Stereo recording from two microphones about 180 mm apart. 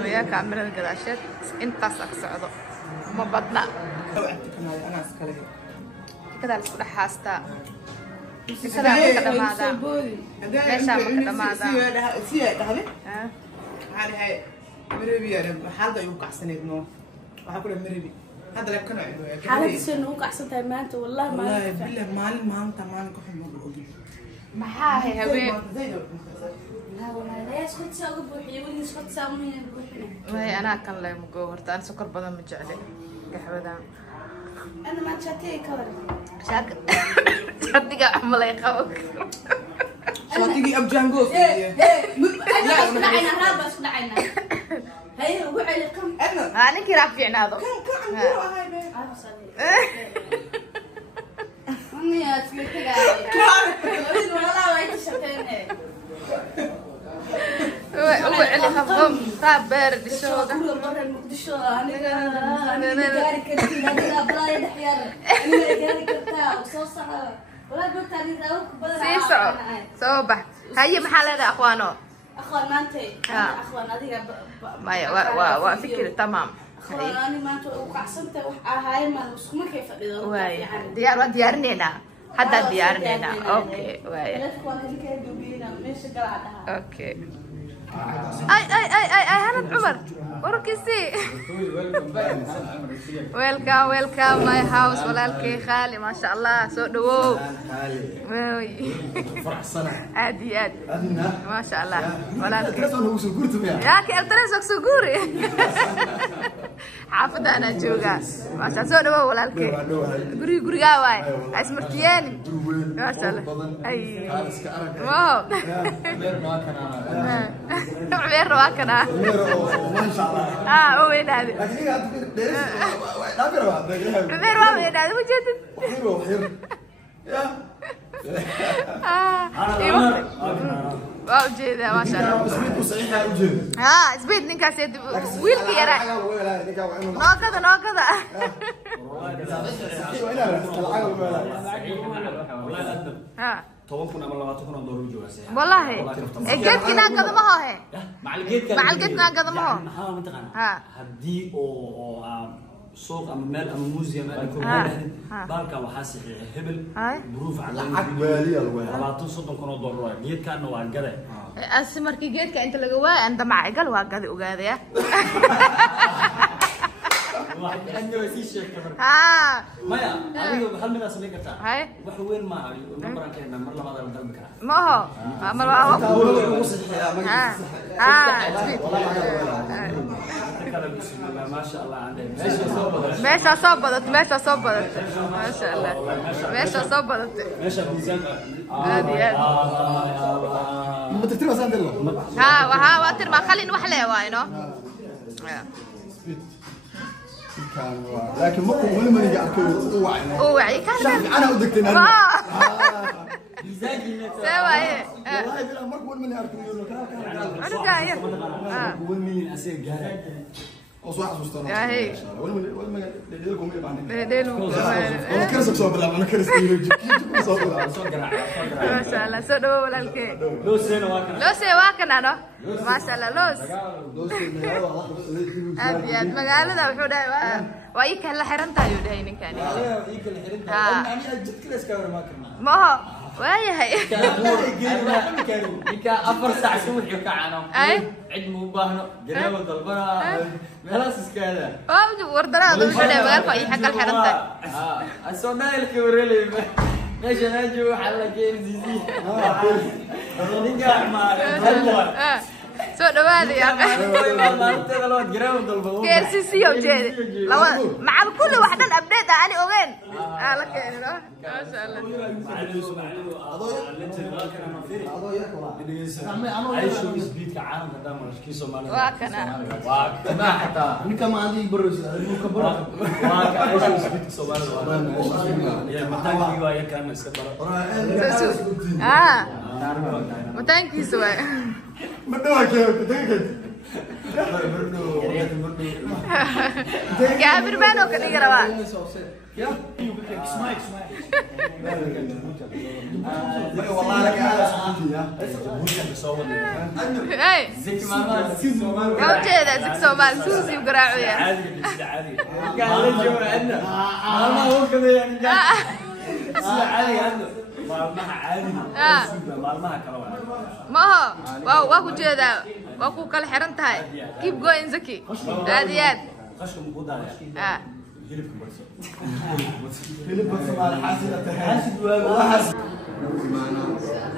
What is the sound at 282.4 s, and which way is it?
A woman's voice, centre (ahead or behind).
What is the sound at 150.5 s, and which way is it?
A woman's voice, 15° left (ahead or behind).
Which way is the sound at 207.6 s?
10° left (ahead or behind).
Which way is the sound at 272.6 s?
Centre (ahead or behind).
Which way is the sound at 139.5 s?
Centre (ahead or behind).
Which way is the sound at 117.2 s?
20° left (ahead or behind).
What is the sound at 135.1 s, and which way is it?
Speech, 5° left (ahead or behind).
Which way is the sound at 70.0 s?
15° left (ahead or behind).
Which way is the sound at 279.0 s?
10° left (ahead or behind).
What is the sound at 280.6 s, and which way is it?
A woman's voice, 20° left (ahead or behind).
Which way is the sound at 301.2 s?
5° left (ahead or behind).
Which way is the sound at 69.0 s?
10° left (ahead or behind).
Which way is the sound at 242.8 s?
Centre (ahead or behind).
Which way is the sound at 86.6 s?
Centre (ahead or behind).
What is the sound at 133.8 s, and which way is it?
Speech, 20° left (ahead or behind).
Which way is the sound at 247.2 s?
Centre (ahead or behind).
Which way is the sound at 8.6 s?
Centre (ahead or behind).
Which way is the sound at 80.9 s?
20° left (ahead or behind).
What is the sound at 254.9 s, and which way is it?
A man's voice, centre (ahead or behind).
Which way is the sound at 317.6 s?
Centre (ahead or behind).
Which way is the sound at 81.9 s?
Centre (ahead or behind).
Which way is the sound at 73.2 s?
5° left (ahead or behind).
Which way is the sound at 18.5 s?
60° left (ahead or behind).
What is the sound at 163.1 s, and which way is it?
A woman's voice, 20° left (ahead or behind).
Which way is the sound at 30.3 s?
5° right (ahead or behind).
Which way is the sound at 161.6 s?
25° left (ahead or behind).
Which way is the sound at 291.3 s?
Centre (ahead or behind).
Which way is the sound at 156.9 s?
15° left (ahead or behind).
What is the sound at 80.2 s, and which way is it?
A woman's voice, 5° left (ahead or behind).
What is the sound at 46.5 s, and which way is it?
A woman's voice, 15° left (ahead or behind).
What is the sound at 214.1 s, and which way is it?
A woman's voice, 5° left (ahead or behind).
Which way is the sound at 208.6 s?
10° left (ahead or behind).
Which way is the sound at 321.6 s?
5° left (ahead or behind).